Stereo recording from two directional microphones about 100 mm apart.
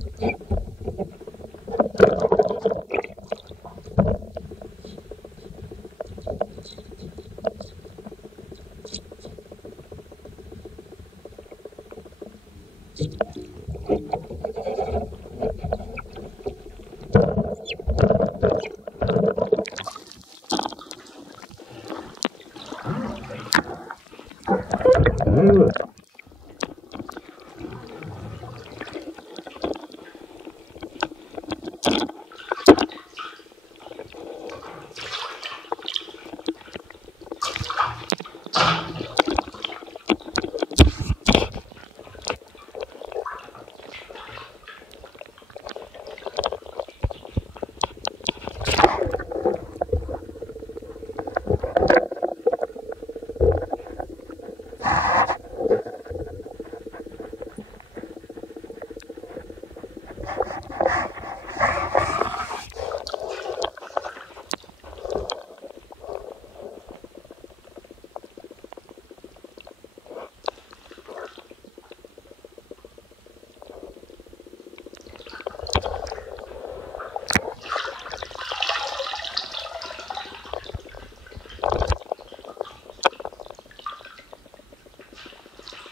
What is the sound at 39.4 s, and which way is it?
Water, centre (ahead or behind).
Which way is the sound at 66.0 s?
10° left (ahead or behind).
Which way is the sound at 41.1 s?
15° left (ahead or behind).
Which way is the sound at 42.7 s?
25° left (ahead or behind).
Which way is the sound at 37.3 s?
Centre (ahead or behind).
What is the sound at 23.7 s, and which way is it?
Dog, centre (ahead or behind).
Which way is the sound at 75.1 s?
5° right (ahead or behind).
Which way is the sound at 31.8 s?
15° left (ahead or behind).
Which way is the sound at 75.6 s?
15° left (ahead or behind).